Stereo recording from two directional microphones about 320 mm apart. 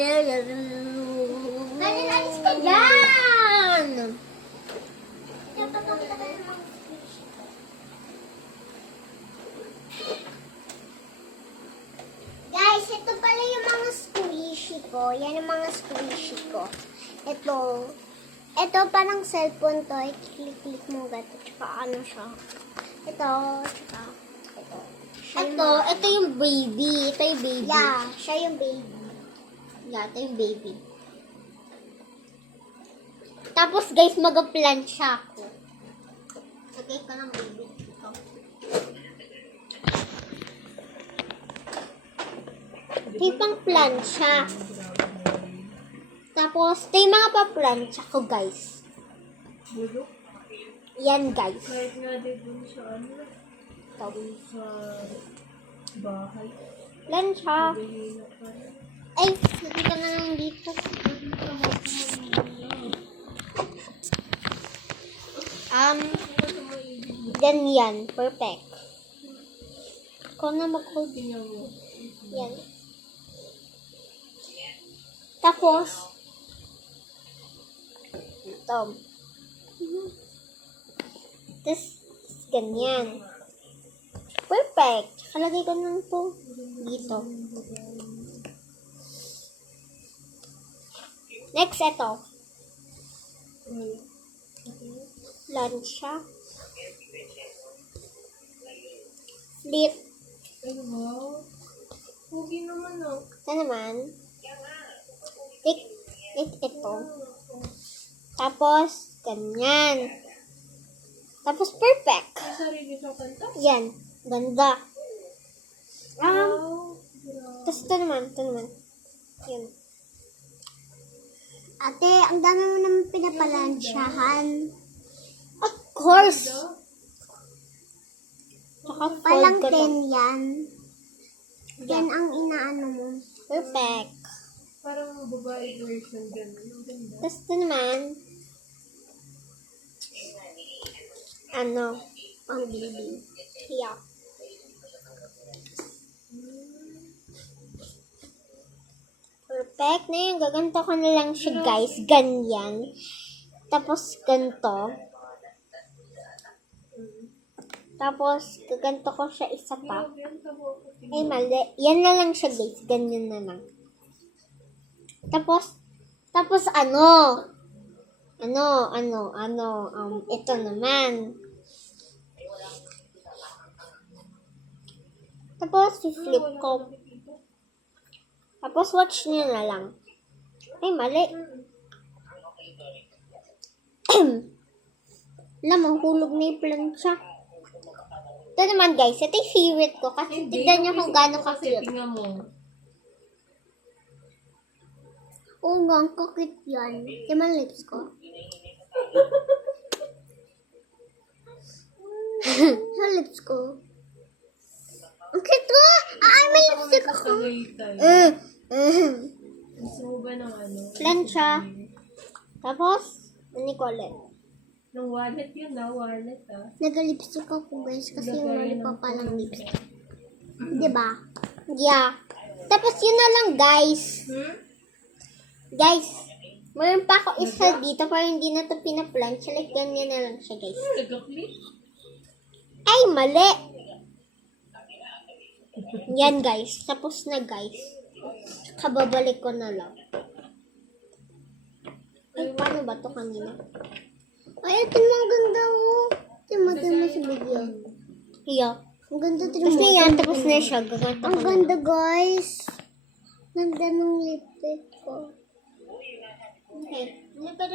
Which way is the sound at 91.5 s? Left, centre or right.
Centre.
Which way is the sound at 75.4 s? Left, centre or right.
Centre.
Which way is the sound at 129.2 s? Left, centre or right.
Right.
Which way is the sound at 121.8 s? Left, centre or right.
Right.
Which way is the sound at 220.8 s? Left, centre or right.
Right.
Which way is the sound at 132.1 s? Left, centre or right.
Right.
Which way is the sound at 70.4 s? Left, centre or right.
Centre.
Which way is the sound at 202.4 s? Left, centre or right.
Centre.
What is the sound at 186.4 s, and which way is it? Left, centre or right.
Speech, right.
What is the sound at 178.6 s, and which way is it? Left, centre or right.
A woman's voice, centre.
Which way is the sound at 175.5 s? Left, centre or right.
Centre.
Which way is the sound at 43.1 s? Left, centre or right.
Centre.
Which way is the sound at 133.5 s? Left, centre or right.
Centre.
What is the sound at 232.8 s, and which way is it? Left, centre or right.
A child's voice, centre.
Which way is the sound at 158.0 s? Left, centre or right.
Centre.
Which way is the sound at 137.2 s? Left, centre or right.
Centre.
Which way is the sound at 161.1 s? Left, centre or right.
Centre.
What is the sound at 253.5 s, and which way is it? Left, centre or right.
A child's voice, centre.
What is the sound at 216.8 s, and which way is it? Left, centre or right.
Speech, right.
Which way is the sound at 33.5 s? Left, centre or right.
Centre.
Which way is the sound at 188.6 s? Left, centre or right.
Centre.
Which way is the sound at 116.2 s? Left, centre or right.
Centre.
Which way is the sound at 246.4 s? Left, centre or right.
Right.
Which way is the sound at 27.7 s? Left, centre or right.
Centre.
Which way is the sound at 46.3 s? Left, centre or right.
Right.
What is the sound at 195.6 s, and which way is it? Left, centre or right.
A child's voice, right.